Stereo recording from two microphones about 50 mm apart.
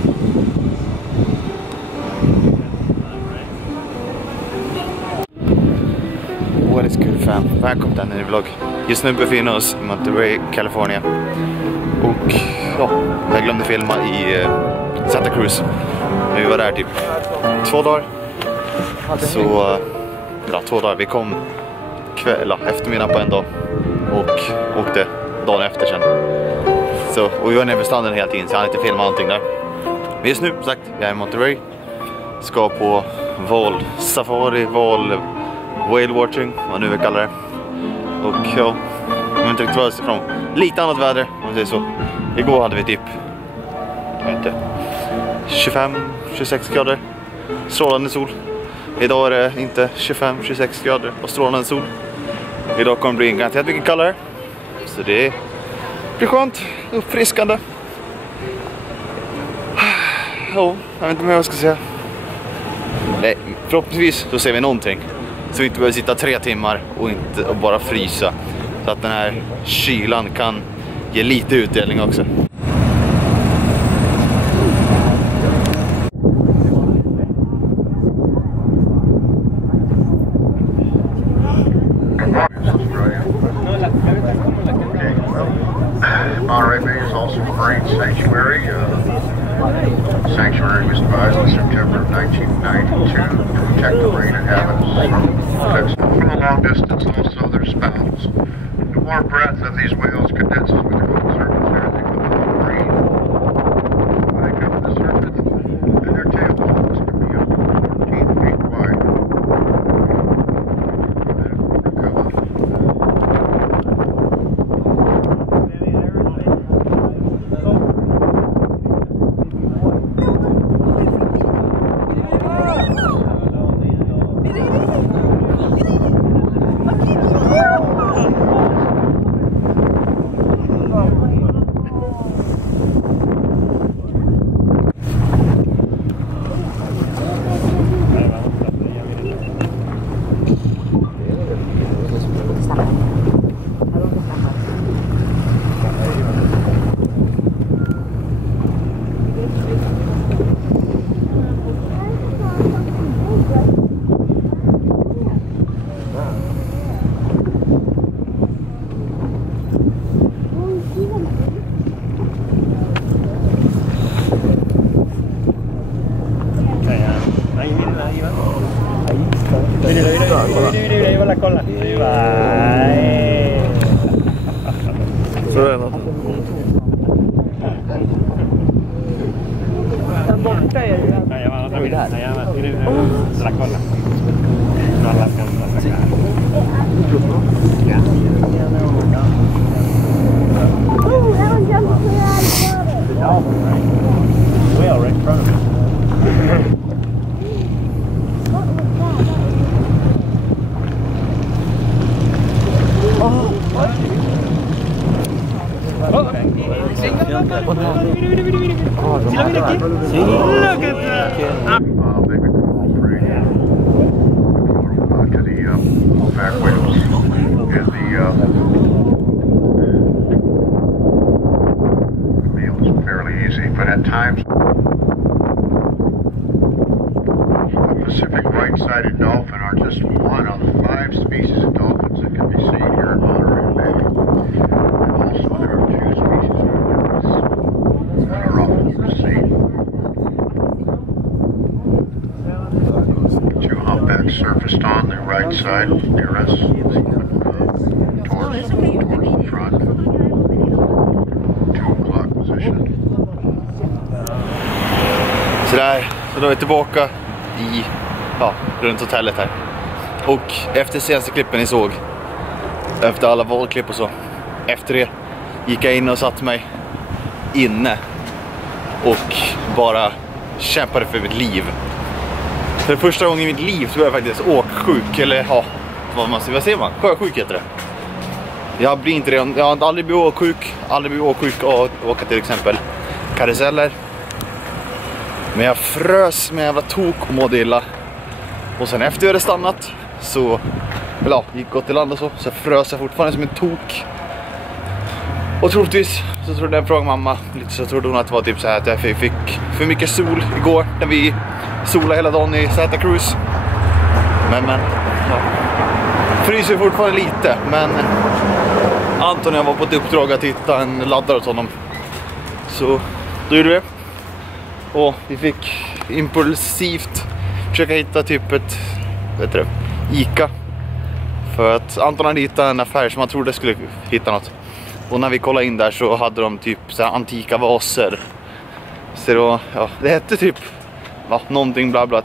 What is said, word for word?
What is good fam? Välkommen till en ny vlogg. Just nu befinner oss i Monterey, California. Och ja, jag glömde filma i uh, Santa Cruz. Vi var där typ två dagar. Så uh, ja, två dagar. Vi kom kväll, eftermiddag på en dag. Och åkte dagen efter sen. Så, och vi var nere vid stranden hela tiden så jag hade inte filmat någonting där. Men just nu, sagt, jag är i Monterey. Ska på val safari, val whale watching, vad nu vi kallar det. Och ja, jag vet inte riktigt vad jag ser fram. Lite annat väder, om man säger så. Igår hade vi typ, jag vet inte, tjugofem till tjugosex grader. Strålande sol. Idag är det inte tjugofem till tjugosex grader och strålande sol. Idag kommer det bli garanterat mycket kallare. Så det blir skönt, uppfriskande. Ja, jag vet inte vad jag ska säga. Nej, förhoppningsvis så ser vi någonting. Så vi inte behöver sitta tre timmar och, inte, och bara frysa. Så att den här kylan kan ge lite utdelning också. Monterey Bay is also a marine sanctuary. Uh, sanctuary was devised in September of nineteen ninety-two to protect the marine inhabitants from a long distance. Also, their spouts. The warm breath of these whales condenses with the cold surface air. They come up and breathe. When they come to the surface, and their tail fins can be up to fourteen feet wide. Ahí va la cola. Ahí va. La botella. La llamada también, la llama, tiene la cola. No la alcanza a sacar. Ya. Well, right in front of me. Oh, what? Oh, okay. Sí, no, no, no, no, no, mira, mira, mira, mira. ¿Sí lo mira aquí? Sí. Look at that. Uh, they've been cooperating. Uh, to the uh, back wheels is the uh, the meal is fairly easy, but at times the Pacific right-sided dolphin are just one of five species of dolphins that can be seen here in Monterey Bay. And also there are two species of dolphins that are often seen. Two humpbacks surfaced on the right side near us, uh, towards, towards the front. Two o'clock position. Så där, så då är vi tillbaka i, ja, runt hotellet här. Och efter senaste klippen ni såg, efter alla valklipp och så, efter det gick jag in och satt mig inne och bara kämpade för mitt liv. För första gången i mitt liv så var jag faktiskt åksjuk, eller ja, vad man säger, vad säger man? Sjösjuk heter det. Jag blir inte redan, jag har aldrig blivit åksjuk, aldrig blivit åksjuk och åka till exempel karuseller. Men jag frös med jävla tok och mådde illa. Och sen efter jag hade stannat så, eller ja, gick gått till land och så, så frös jag fortfarande som en tok. Och troligtvis så trodde jag fråga mamma, lite så trodde hon att det var typ så här att jag fick för mycket sol igår när vi solade hela dagen i Santa Cruz. Men men, ja. Fryser fortfarande lite, men Anton och jag var på ett uppdrag att hitta en laddare åt honom. Så då gjorde vi. Och vi fick impulsivt försöka hitta typ ett, vet du, Ica. För att Anton hade hittat en affär som han trodde skulle hitta något. Och när vi kollade in där så hade de typ så här antika vaser. Så då, ja, det hette typ, va, någonting bla bla.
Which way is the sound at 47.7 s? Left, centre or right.
Centre.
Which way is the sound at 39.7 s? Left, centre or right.
Centre.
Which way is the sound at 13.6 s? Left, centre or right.
Centre.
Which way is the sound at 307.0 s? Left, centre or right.
Centre.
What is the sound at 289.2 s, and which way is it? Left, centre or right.
Speech, centre.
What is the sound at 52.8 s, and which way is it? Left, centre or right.
Speech, centre.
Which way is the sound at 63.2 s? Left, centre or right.
Centre.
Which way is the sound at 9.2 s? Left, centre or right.
Centre.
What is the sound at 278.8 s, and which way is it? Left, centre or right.
Speech, centre.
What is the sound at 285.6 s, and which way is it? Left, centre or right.
Speech, centre.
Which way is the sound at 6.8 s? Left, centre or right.
Centre.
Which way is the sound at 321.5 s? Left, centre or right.
Centre.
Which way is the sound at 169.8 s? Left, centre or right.
Left.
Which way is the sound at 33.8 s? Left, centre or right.
Centre.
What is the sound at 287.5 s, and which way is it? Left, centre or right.
Speech, centre.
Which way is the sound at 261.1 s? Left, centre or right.
Centre.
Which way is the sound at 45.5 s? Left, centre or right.
Centre.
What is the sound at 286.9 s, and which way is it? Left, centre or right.
Speech, right.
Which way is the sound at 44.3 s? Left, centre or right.
Centre.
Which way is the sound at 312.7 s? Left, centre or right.
Centre.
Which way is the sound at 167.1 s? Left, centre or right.
Centre.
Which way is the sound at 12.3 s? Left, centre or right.
Centre.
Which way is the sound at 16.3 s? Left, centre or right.
Centre.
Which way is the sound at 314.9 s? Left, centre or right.
Centre.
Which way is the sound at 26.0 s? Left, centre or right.
Left.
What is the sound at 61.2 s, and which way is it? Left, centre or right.
Speech, centre.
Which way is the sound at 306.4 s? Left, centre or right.
Centre.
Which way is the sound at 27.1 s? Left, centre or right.
Centre.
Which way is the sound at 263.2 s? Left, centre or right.
Centre.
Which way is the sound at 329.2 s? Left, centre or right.
Centre.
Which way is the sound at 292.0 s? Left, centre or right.
Centre.